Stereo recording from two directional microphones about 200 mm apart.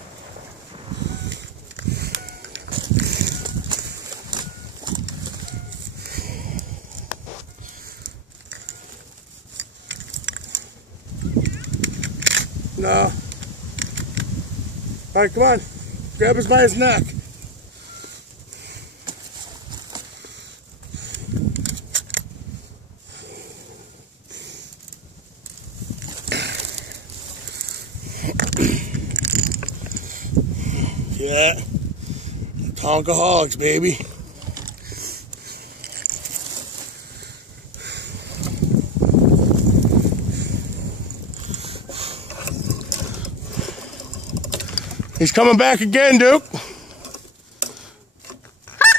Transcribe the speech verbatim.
No. Alright, come on. Grab us by his neck. Yeah. Tonkahogs, baby. He's coming back again, Duke.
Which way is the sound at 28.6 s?
40° right (ahead or behind).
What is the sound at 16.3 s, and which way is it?
Speech, 65° right (ahead or behind).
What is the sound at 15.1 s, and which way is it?
Speech, 60° right (ahead or behind).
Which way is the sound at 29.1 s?
55° right (ahead or behind).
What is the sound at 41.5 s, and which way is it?
Rub, 30° right (ahead or behind).